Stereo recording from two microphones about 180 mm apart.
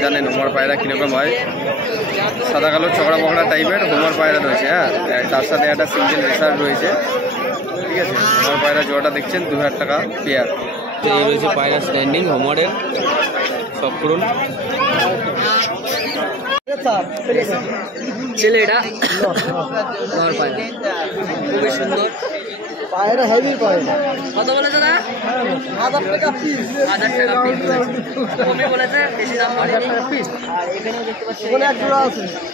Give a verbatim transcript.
জানে হোমার পায়রা কিরকম হয়, সাদা কালো চকড়া বকড়া টাইপের হোমার পায়রা রয়েছে। হ্যাঁ, তার সাথে একটা সিঙ্গেল রেসার রয়েছে। ঠিক আছে, হোমার পায়রা জোড়াটা দেখছেন দু হাজার টাকা পেয়ার। এই রয়েছে পায়রা স্ট্যান্ডিং হোমারের, সব করুন ছেলেটা হোমার পায়রা খুবই সুন্দর পায়রা, হেভি পায়রা। কত বলেছে না? হাজার টাকা পিস। হাজার টাকা পিস কমে বলেছে, বেশি দাম বলেনি। আর এখানে দেখতে পাচ্ছেন এক জোড়া আছে।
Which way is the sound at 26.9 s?
90° right.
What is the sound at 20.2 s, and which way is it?
Speech, 70° right (ahead or behind).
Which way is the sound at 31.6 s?
20° right (ahead or behind).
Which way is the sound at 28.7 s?
85° right.